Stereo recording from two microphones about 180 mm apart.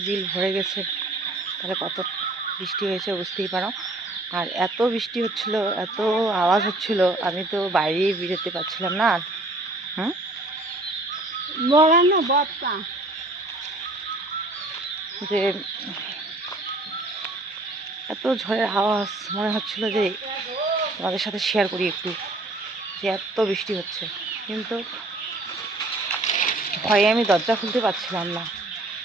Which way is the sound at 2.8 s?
Centre (ahead or behind).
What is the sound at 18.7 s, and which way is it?
Speech, 10° right (ahead or behind).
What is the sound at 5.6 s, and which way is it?
Speech, 10° right (ahead or behind).